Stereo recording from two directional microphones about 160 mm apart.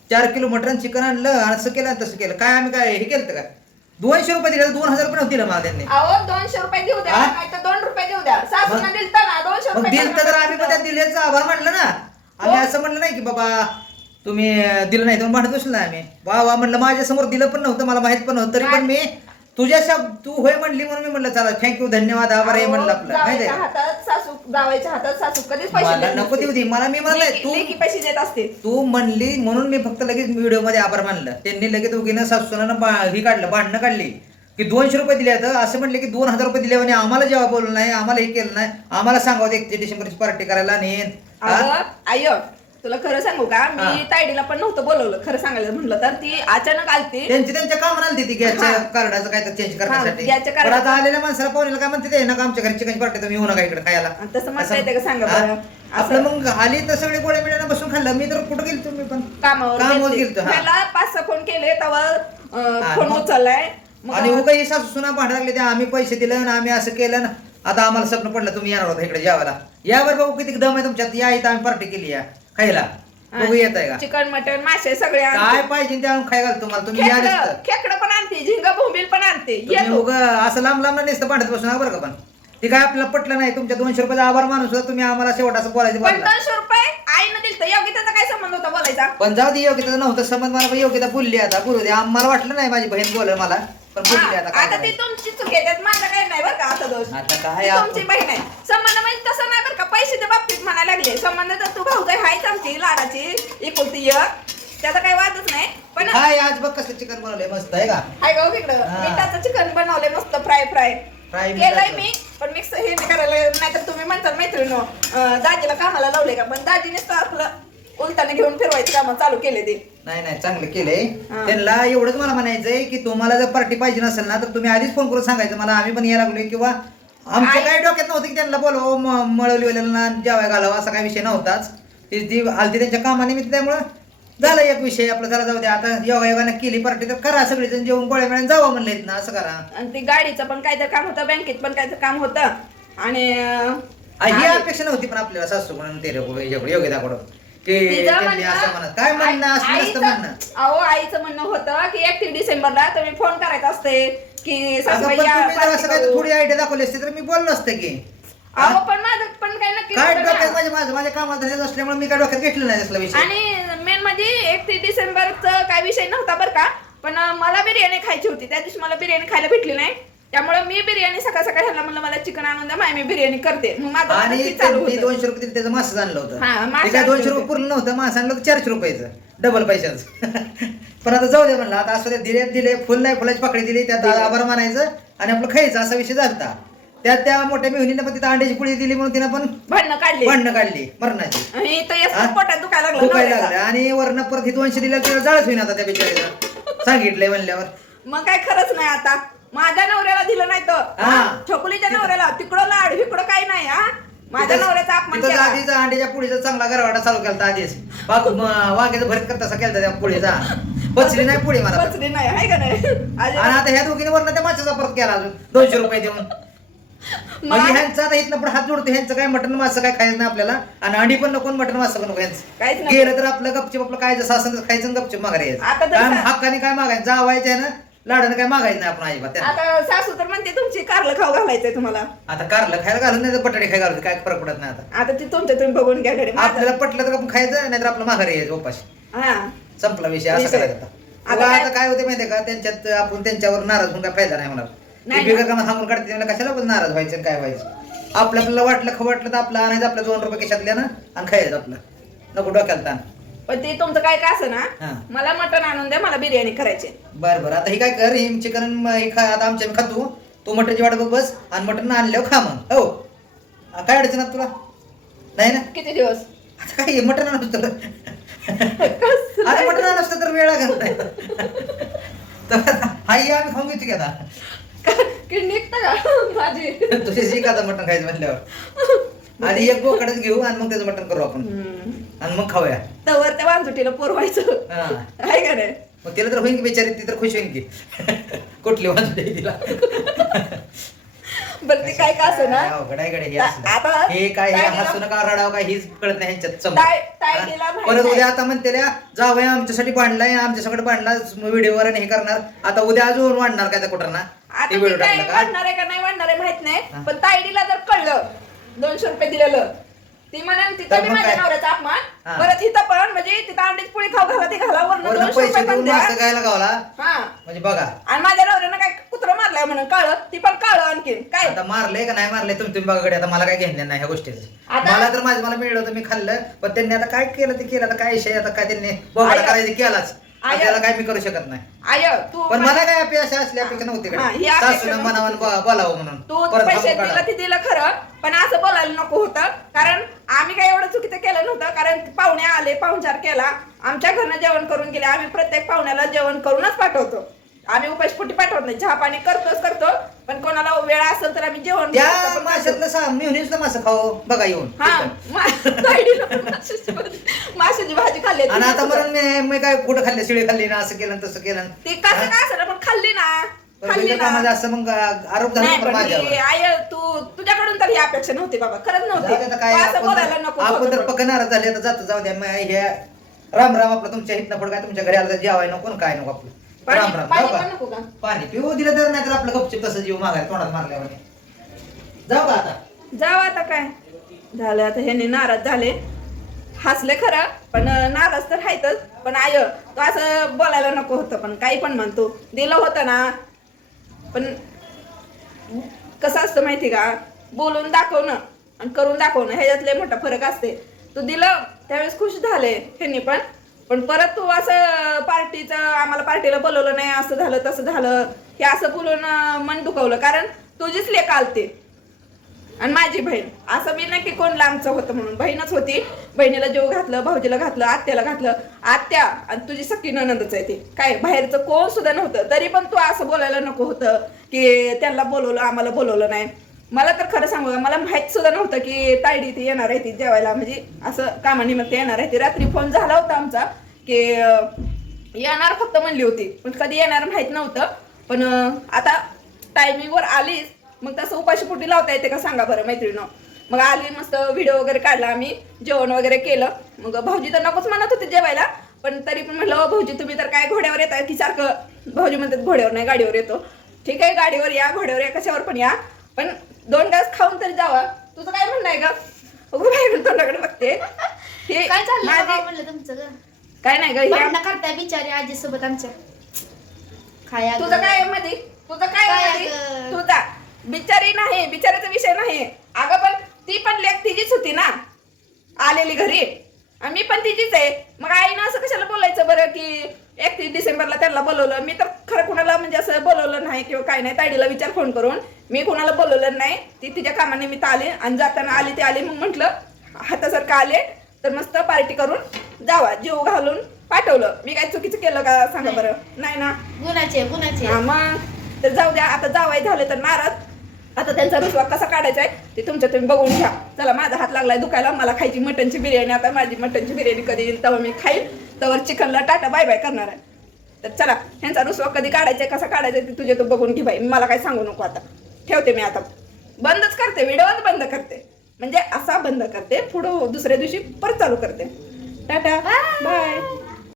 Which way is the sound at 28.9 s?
20° right (ahead or behind).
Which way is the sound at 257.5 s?
30° right (ahead or behind).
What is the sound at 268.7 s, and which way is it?
A woman's voice, 10° left (ahead or behind).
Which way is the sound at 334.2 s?
10° left (ahead or behind).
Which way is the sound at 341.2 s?
10° left (ahead or behind).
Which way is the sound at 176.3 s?
10° left (ahead or behind).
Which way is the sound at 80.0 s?
15° right (ahead or behind).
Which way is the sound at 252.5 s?
15° right (ahead or behind).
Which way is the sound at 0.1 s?
20° right (ahead or behind).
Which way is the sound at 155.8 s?
20° right (ahead or behind).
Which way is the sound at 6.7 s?
5° left (ahead or behind).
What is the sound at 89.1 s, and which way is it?
Speech, 30° right (ahead or behind).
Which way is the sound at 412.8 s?
5° left (ahead or behind).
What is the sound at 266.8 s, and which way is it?
A man's voice, 20° right (ahead or behind).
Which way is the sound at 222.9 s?
20° right (ahead or behind).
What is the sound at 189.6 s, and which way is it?
A woman's voice, 10° left (ahead or behind).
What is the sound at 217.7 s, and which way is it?
A woman's voice, 10° right (ahead or behind).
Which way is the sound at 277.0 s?
20° right (ahead or behind).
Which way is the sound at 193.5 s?
15° right (ahead or behind).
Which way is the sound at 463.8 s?
5° left (ahead or behind).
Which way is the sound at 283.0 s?
10° left (ahead or behind).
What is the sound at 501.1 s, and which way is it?
A woman's voice, 10° left (ahead or behind).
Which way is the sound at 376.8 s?
10° left (ahead or behind).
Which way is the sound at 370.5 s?
10° right (ahead or behind).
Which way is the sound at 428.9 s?
10° left (ahead or behind).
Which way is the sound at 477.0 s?
10° left (ahead or behind).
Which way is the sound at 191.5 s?
10° left (ahead or behind).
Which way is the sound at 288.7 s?
30° right (ahead or behind).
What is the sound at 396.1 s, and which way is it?
A woman's voice, 10° left (ahead or behind).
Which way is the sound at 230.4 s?
15° left (ahead or behind).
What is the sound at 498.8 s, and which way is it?
A woman's voice, 10° left (ahead or behind).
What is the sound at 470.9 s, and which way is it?
A woman's voice, 10° left (ahead or behind).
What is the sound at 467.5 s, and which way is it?
A woman's voice, 20° right (ahead or behind).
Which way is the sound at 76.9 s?
10° left (ahead or behind).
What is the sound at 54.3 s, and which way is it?
A woman's voice, 15° left (ahead or behind).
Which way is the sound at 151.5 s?
10° left (ahead or behind).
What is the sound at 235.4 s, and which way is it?
A woman's voice, 15° left (ahead or behind).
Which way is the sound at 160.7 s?
15° right (ahead or behind).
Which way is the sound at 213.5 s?
15° right (ahead or behind).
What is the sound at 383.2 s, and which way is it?
A woman's voice, 10° left (ahead or behind).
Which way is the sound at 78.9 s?
15° left (ahead or behind).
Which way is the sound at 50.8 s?
15° right (ahead or behind).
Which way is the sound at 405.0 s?
10° left (ahead or behind).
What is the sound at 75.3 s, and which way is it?
Speech, 10° right (ahead or behind).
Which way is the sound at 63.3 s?
15° left (ahead or behind).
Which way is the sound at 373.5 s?
20° right (ahead or behind).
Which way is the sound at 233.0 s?
25° right (ahead or behind).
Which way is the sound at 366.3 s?
10° left (ahead or behind).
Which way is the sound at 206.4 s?
5° right (ahead or behind).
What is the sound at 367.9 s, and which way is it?
A woman's voice, 10° left (ahead or behind).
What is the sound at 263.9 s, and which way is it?
A man's voice, 20° right (ahead or behind).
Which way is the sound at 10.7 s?
15° right (ahead or behind).